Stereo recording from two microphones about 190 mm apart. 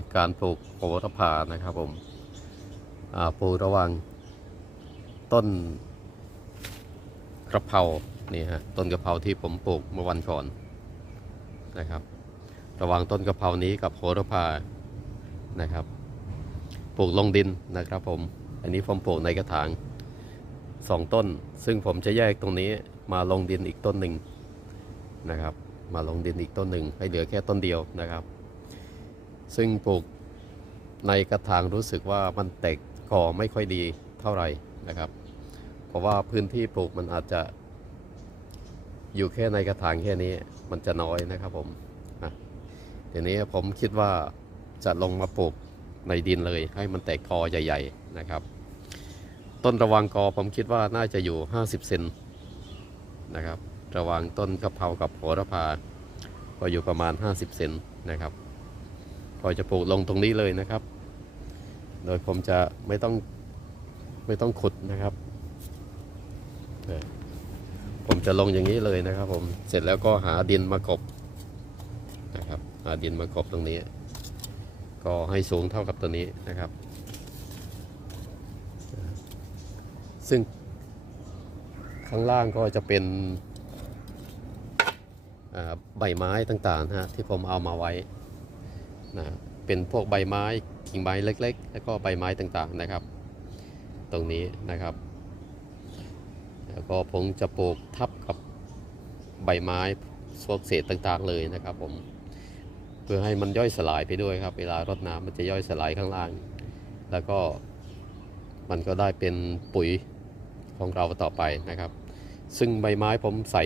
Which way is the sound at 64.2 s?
20° right (ahead or behind).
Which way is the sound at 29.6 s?
20° right (ahead or behind).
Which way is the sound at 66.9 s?
5° right (ahead or behind).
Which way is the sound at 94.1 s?
5° right (ahead or behind).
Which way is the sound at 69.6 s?
20° right (ahead or behind).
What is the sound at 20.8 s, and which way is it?
Speech, 10° right (ahead or behind).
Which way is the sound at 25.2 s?
10° right (ahead or behind).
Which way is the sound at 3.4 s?
15° left (ahead or behind).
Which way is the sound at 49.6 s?
Centre (ahead or behind).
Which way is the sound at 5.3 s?
15° left (ahead or behind).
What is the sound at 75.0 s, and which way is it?
Speech, 5° right (ahead or behind).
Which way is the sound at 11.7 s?
Centre (ahead or behind).